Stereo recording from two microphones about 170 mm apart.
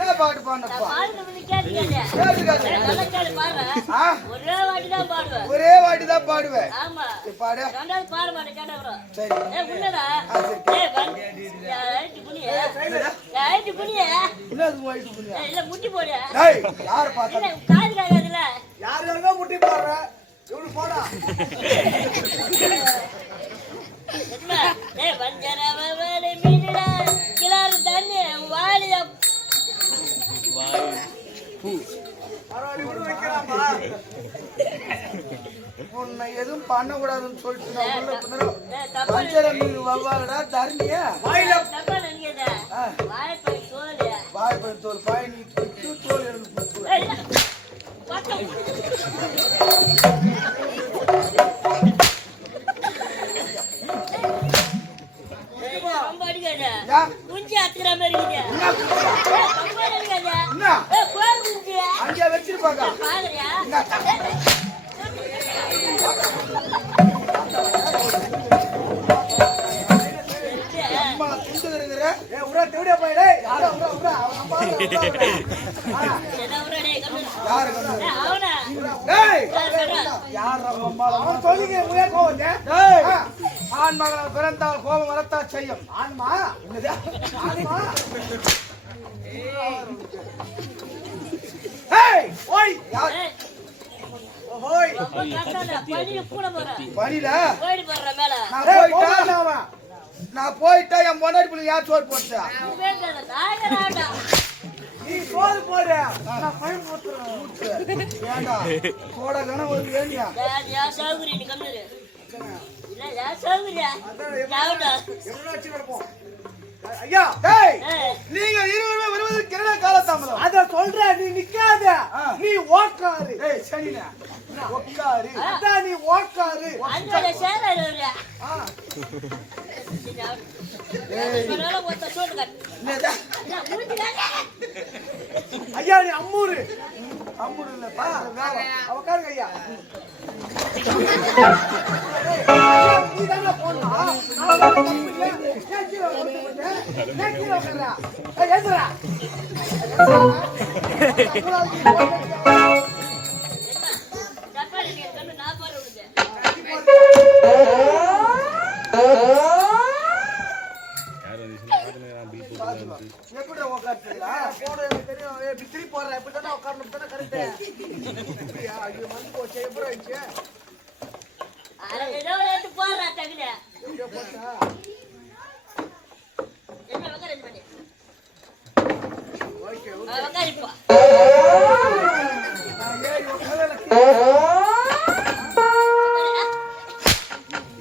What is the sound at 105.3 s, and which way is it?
A man's voice, 15° right (ahead or behind).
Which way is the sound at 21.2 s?
Centre (ahead or behind).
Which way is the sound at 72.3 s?
15° right (ahead or behind).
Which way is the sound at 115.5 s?
10° right (ahead or behind).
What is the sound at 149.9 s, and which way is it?
Speech, centre (ahead or behind).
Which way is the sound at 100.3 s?
Centre (ahead or behind).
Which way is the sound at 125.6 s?
10° right (ahead or behind).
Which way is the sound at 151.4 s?
20° right (ahead or behind).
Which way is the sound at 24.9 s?
5° left (ahead or behind).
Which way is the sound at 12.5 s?
15° right (ahead or behind).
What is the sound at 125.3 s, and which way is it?
Speech, 10° left (ahead or behind).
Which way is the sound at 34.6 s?
45° right (ahead or behind).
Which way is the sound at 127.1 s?
5° left (ahead or behind).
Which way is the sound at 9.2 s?
Centre (ahead or behind).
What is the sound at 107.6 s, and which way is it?
Speech, 50° left (ahead or behind).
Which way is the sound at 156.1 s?
Centre (ahead or behind).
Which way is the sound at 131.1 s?
5° left (ahead or behind).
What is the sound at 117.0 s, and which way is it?
Speech, 10° right (ahead or behind).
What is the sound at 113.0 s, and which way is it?
A man's voice, centre (ahead or behind).